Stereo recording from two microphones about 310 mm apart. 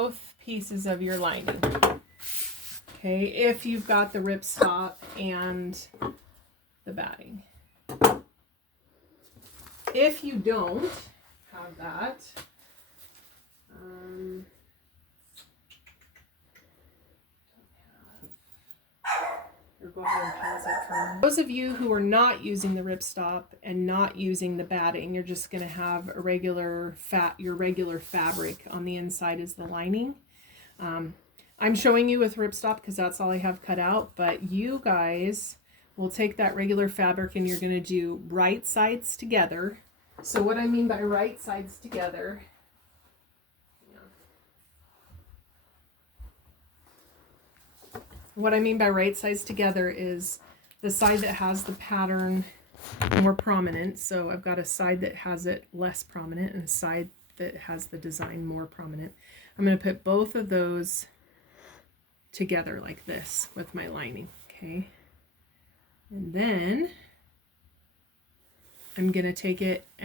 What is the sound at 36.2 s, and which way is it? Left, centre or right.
Speech, right.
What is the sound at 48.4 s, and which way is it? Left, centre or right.
A woman's voice, right.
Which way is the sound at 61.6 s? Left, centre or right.
Centre.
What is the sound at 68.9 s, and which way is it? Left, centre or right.
A woman's voice, right.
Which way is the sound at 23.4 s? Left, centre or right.
Right.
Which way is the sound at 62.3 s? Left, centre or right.
Right.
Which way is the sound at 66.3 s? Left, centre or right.
Right.